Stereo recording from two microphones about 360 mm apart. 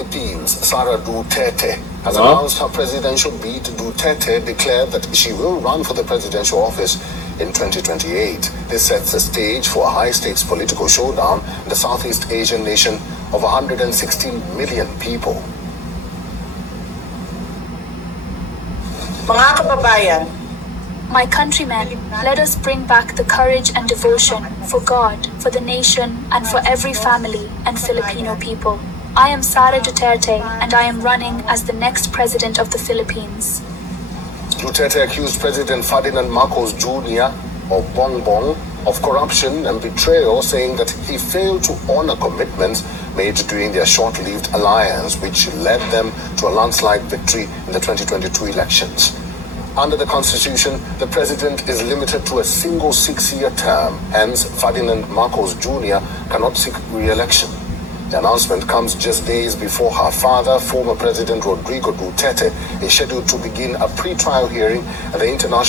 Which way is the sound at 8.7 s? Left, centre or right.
Centre.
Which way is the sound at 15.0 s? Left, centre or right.
Centre.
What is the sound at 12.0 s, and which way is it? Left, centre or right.
Speech, centre.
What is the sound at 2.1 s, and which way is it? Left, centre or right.
A man's voice, centre.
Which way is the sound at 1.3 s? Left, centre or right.
Left.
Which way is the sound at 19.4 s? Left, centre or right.
Centre.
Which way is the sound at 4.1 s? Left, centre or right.
Centre.